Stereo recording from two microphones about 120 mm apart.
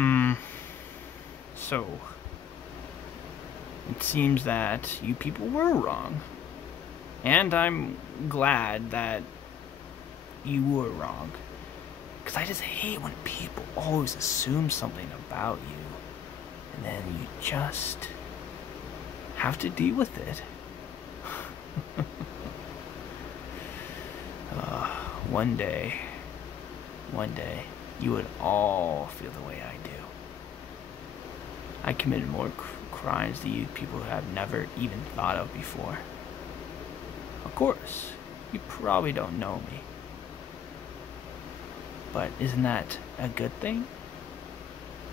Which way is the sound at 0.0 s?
15° left (ahead or behind).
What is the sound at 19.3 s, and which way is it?
Speech, 15° left (ahead or behind).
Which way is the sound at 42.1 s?
15° left (ahead or behind).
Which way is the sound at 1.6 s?
15° left (ahead or behind).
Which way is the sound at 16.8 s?
15° left (ahead or behind).